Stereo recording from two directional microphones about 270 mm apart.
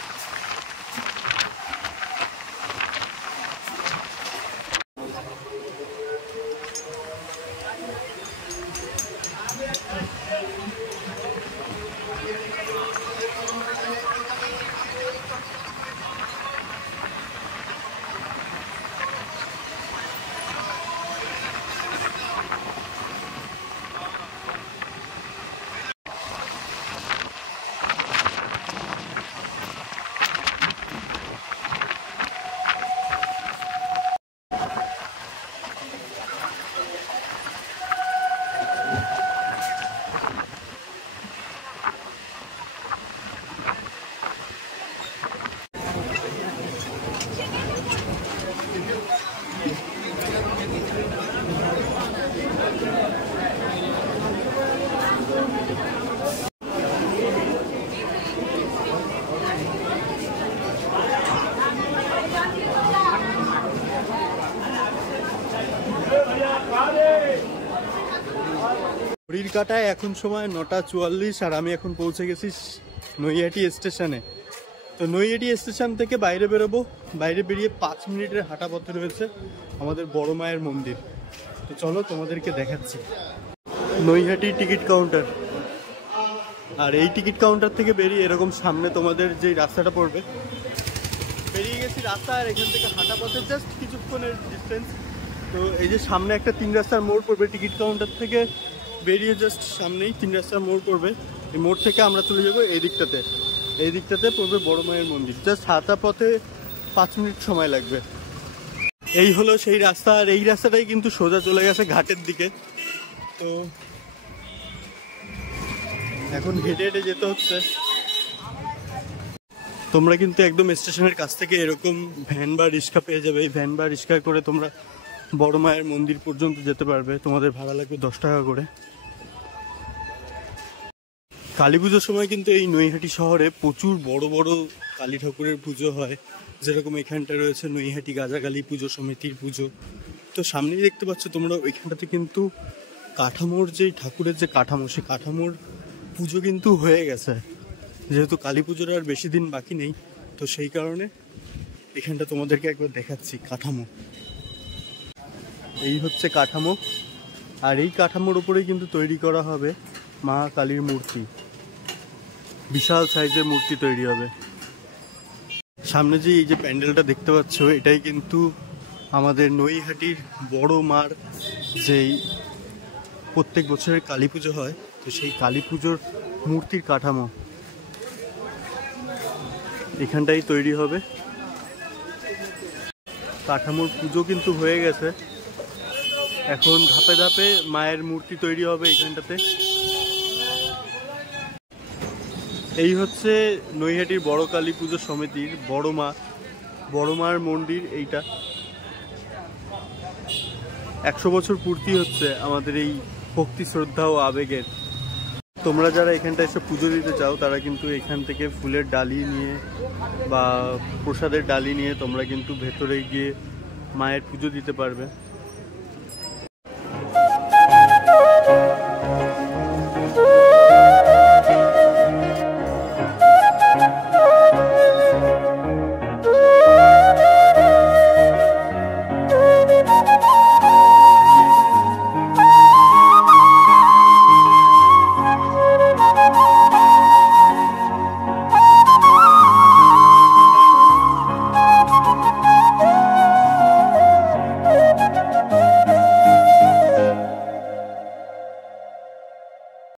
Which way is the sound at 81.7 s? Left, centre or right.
Centre.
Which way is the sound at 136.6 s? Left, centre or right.
Left.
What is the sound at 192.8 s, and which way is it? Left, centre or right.
Speech, centre.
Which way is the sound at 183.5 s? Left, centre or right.
Centre.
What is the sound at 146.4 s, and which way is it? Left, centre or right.
Speech, left.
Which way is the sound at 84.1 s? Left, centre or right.
Centre.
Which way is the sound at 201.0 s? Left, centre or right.
Centre.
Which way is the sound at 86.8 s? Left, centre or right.
Left.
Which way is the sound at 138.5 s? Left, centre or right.
Left.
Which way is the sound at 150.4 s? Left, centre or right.
Centre.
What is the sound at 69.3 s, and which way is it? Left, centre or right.
Speech, centre.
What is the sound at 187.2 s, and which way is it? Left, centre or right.
Speech, centre.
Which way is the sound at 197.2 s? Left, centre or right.
Centre.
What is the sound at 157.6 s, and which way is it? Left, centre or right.
Speech, centre.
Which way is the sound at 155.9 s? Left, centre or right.
Centre.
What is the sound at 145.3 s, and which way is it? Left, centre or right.
A man's voice, left.